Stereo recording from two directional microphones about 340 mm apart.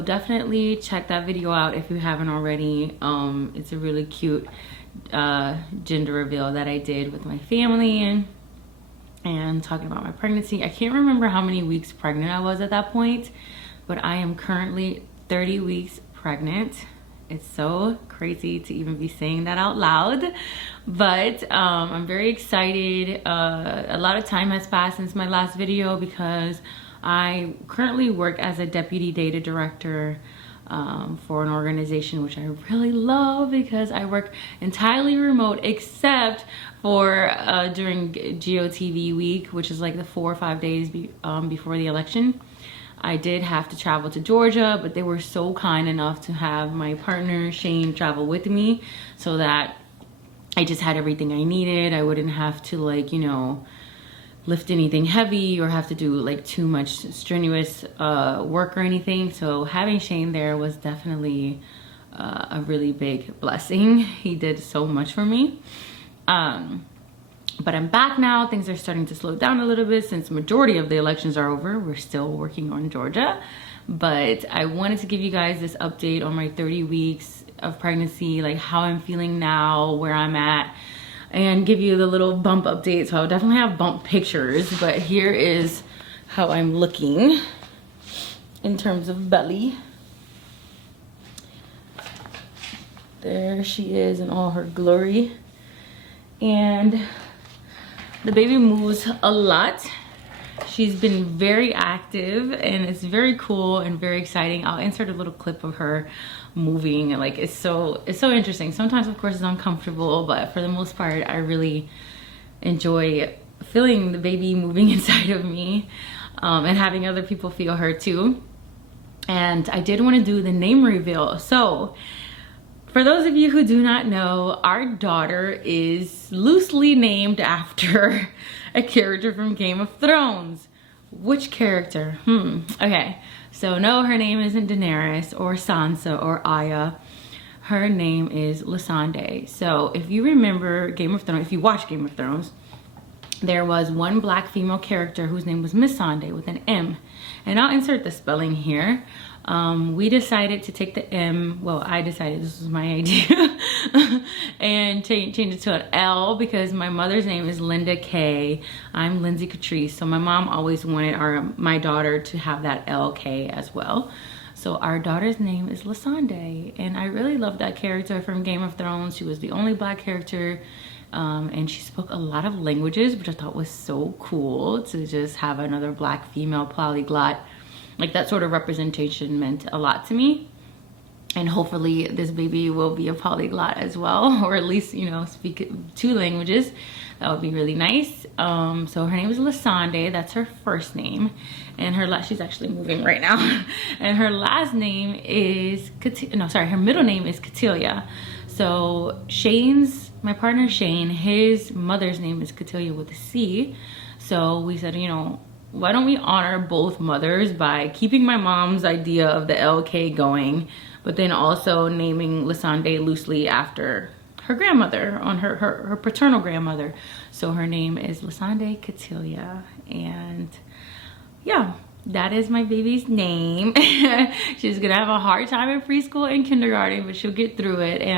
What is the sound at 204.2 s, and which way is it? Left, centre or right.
Speech, centre.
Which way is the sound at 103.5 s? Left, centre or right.
Right.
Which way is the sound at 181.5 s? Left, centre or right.
Centre.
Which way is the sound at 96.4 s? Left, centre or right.
Centre.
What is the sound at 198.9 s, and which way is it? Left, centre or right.
Speech, right.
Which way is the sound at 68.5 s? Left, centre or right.
Centre.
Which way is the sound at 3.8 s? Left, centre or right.
Centre.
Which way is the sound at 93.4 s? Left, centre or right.
Centre.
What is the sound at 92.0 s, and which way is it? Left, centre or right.
Mechanisms, centre.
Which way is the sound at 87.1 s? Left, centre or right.
Centre.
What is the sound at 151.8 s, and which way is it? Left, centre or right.
A woman's voice, centre.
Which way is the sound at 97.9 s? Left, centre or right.
Centre.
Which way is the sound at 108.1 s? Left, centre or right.
Centre.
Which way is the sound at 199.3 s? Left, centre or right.
Centre.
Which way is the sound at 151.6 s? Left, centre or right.
Centre.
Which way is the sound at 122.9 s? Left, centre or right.
Centre.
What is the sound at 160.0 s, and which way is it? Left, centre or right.
A woman's voice, centre.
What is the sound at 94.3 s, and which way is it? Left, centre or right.
A woman's voice, centre.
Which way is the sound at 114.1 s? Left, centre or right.
Centre.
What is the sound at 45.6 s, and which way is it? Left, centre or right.
A woman's voice, centre.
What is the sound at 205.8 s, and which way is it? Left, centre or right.
Speech, centre.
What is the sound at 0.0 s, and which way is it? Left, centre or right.
Speech, centre.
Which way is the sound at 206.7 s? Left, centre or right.
Right.